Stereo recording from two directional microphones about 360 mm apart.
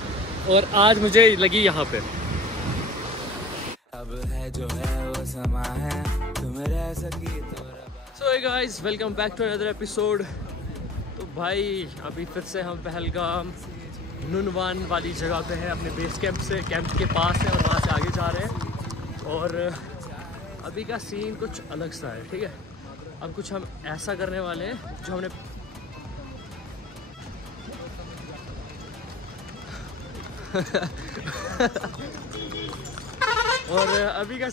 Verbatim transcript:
और आज मुझे लगी यहाँ पे। अब है जो है वो समा है, तुम रह सकी तो। So guys, welcome back to another episode. तो भाई अभी फिर से हम पहलगाम नुनवान वाली जगह पे हैं, अपने बेस कैंप से कैंप के पास है और वहाँ से आगे जा रहे हैं। और अभी का सीन कुछ अलग सा है, ठीक है। अब कुछ हम ऐसा करने वाले हैं जो हमने और अभी का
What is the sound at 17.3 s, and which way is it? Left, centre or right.
Vehicle, right.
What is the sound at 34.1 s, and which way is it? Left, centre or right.
Speech, centre.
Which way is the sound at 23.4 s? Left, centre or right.
Centre.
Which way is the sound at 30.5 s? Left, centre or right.
Centre.